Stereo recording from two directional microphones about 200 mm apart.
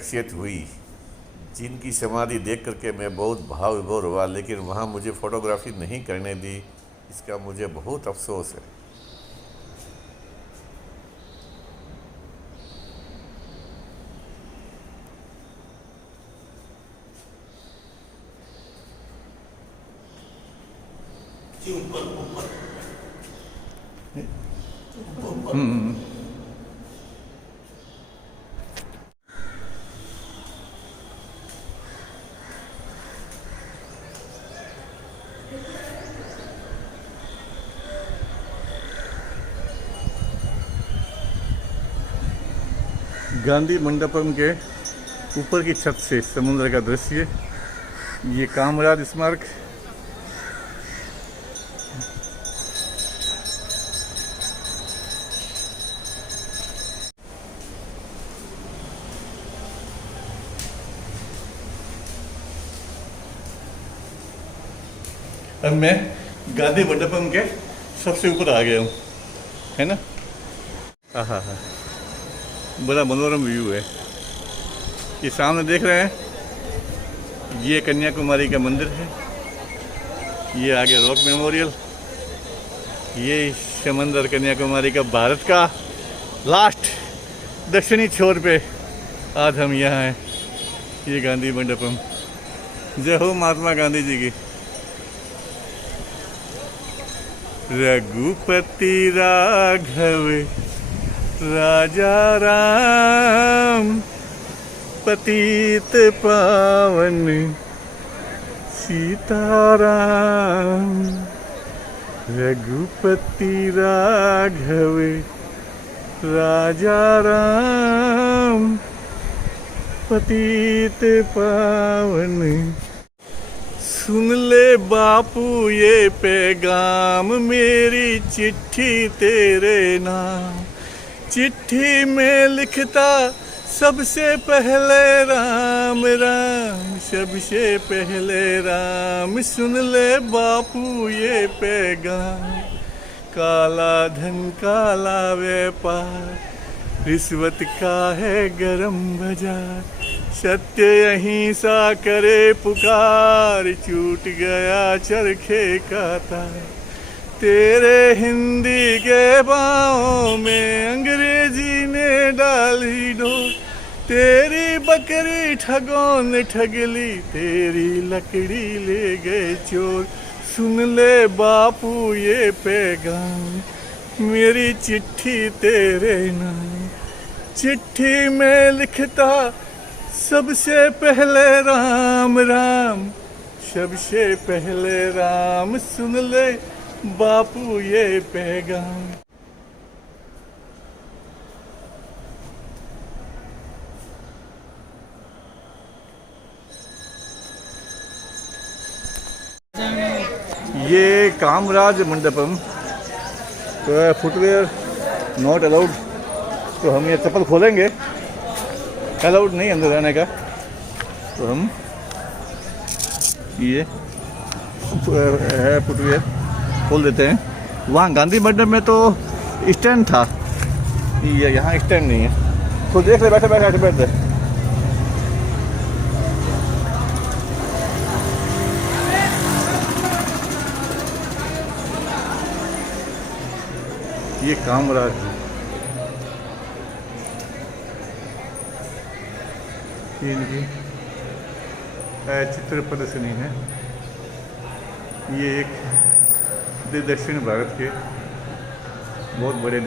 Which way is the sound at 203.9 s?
10° right (ahead or behind).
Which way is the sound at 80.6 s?
5° left (ahead or behind).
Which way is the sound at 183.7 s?
5° left (ahead or behind).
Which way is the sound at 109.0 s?
10° right (ahead or behind).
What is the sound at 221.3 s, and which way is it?
Speech, 15° right (ahead or behind).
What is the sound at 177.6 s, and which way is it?
Speech, centre (ahead or behind).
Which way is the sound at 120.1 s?
5° right (ahead or behind).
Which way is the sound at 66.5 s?
Centre (ahead or behind).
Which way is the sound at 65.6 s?
5° left (ahead or behind).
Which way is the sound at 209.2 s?
10° right (ahead or behind).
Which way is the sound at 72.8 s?
Centre (ahead or behind).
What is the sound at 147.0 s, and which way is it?
Speech, centre (ahead or behind).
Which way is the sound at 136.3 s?
Centre (ahead or behind).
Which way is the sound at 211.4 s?
15° right (ahead or behind).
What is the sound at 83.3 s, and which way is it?
Speech, 5° left (ahead or behind).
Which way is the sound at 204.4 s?
10° right (ahead or behind).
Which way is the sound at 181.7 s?
5° left (ahead or behind).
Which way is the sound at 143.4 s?
Centre (ahead or behind).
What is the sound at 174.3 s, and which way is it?
Speech, centre (ahead or behind).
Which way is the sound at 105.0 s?
5° left (ahead or behind).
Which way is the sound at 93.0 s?
15° left (ahead or behind).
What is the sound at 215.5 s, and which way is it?
Speech, 10° right (ahead or behind).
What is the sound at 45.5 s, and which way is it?
Speech, 15° right (ahead or behind).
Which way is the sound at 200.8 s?
10° right (ahead or behind).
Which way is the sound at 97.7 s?
10° left (ahead or behind).